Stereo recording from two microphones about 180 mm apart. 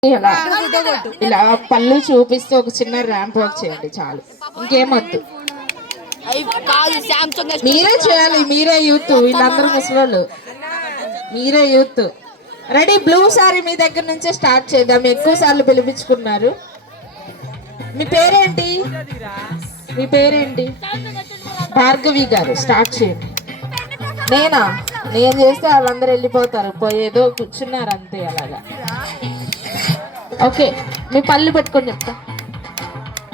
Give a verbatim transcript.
ఇలా పళ్ళు చూపిస్తూ ఒక చిన్న ర్యాంప్ వాక్ చేయండి చాలు, ఇంకేమొద్దు. మీరే చేయాలి, మీరే యూత్, వీళ్ళందరూ ముసలోళ్ళు, మీరే యూత్. రెడీ? బ్లూ సారీ మీ దగ్గర నుంచే స్టార్ట్ చేద్దాం, ఎక్కువ సార్లు పిలిపించుకున్నారు. మీ పేరేంటి? మీ పేరేంటి? భార్గవి గారు. స్టార్ట్ చేయండి. నేనా? నేను చేస్తే వాళ్ళందరూ వెళ్ళిపోతారు, పోయేదో కూర్చున్నారు అంతే అలాగా. ఓకే, మీ పళ్ళు పెట్టుకొని చెప్తా.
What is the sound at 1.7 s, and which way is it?
A woman's voice, 45° left (ahead or behind).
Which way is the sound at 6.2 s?
30° left (ahead or behind).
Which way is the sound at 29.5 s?
55° left (ahead or behind).